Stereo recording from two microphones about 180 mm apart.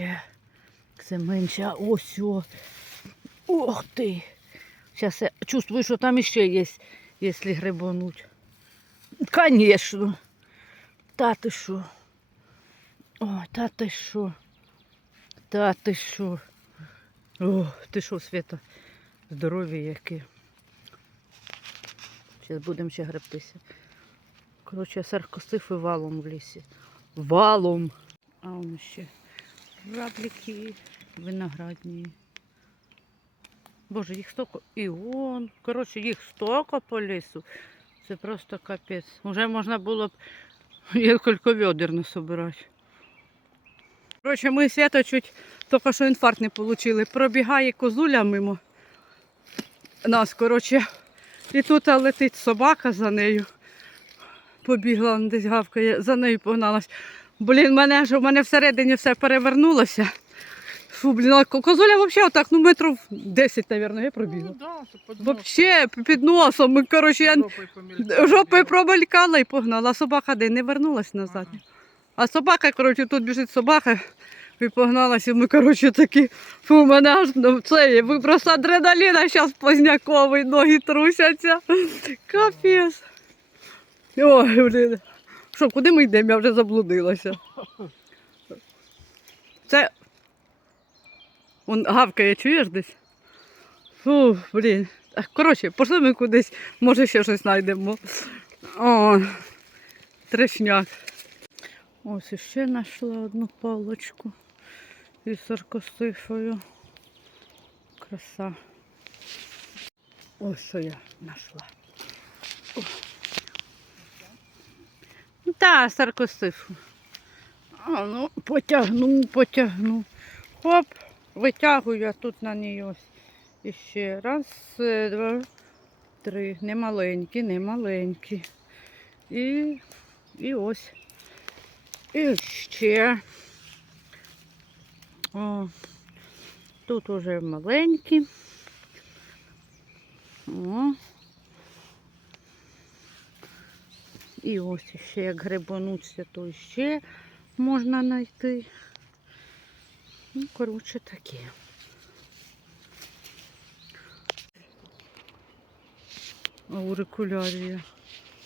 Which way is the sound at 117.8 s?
Centre (ahead or behind).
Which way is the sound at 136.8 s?
10° right (ahead or behind).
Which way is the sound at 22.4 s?
10° right (ahead or behind).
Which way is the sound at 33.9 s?
5° left (ahead or behind).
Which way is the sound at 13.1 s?
5° left (ahead or behind).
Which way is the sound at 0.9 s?
10° right (ahead or behind).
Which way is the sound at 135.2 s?
5° right (ahead or behind).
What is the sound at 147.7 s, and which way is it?
Speech, 10° right (ahead or behind).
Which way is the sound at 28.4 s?
5° left (ahead or behind).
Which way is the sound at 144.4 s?
10° right (ahead or behind).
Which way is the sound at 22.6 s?
15° right (ahead or behind).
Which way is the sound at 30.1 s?
60° right (ahead or behind).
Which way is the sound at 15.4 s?
Centre (ahead or behind).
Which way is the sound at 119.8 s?
5° left (ahead or behind).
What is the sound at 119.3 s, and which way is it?
Speech, 5° left (ahead or behind).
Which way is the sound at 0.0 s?
5° right (ahead or behind).